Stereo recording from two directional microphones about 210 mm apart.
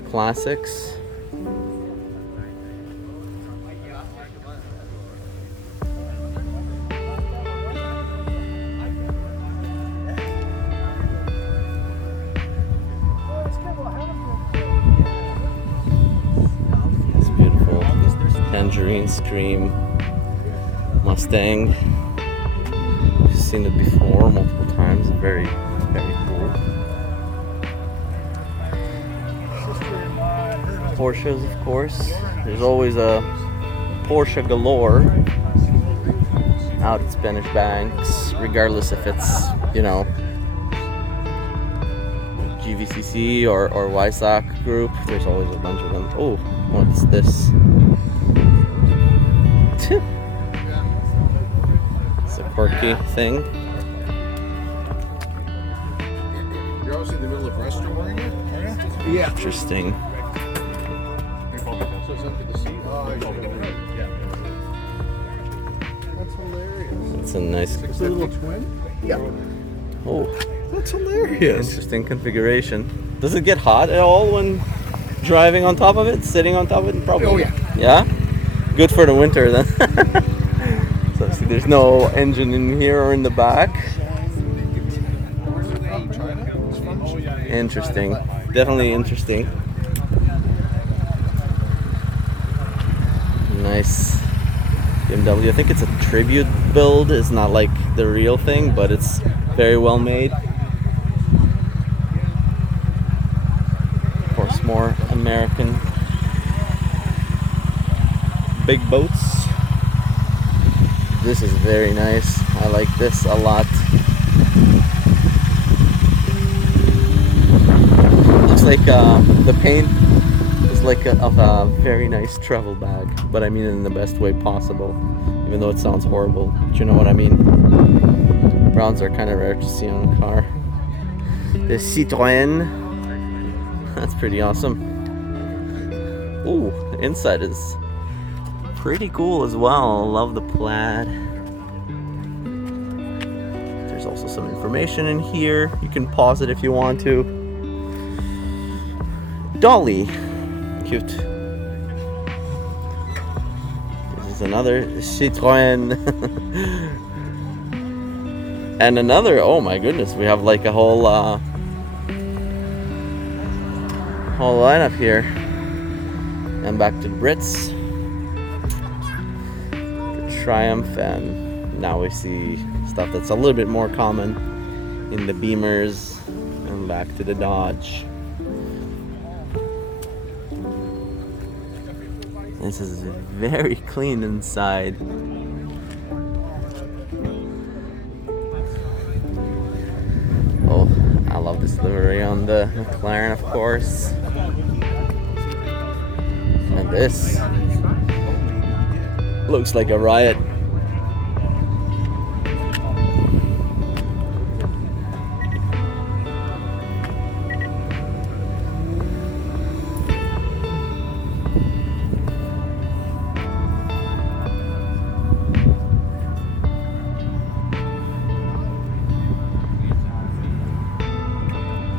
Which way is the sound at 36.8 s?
15° right (ahead or behind).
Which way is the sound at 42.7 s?
25° right (ahead or behind).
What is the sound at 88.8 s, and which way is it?
Speech, 30° right (ahead or behind).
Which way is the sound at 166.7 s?
20° right (ahead or behind).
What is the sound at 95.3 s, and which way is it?
Speech, 25° right (ahead or behind).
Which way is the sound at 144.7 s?
25° right (ahead or behind).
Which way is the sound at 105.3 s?
25° right (ahead or behind).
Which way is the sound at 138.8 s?
20° right (ahead or behind).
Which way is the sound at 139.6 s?
15° right (ahead or behind).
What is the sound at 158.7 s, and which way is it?
Speech, 20° right (ahead or behind).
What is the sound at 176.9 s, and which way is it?
Speech, 30° right (ahead or behind).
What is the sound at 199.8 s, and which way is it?
Speech, 25° right (ahead or behind).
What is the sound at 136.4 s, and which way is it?
Speech, 25° right (ahead or behind).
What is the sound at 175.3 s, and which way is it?
Speech, 25° right (ahead or behind).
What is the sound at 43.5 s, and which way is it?
Speech, 15° right (ahead or behind).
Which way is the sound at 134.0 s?
25° right (ahead or behind).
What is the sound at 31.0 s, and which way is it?
Speech, 10° right (ahead or behind).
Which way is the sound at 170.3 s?
20° right (ahead or behind).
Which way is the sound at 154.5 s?
25° right (ahead or behind).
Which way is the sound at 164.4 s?
20° right (ahead or behind).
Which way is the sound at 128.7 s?
20° right (ahead or behind).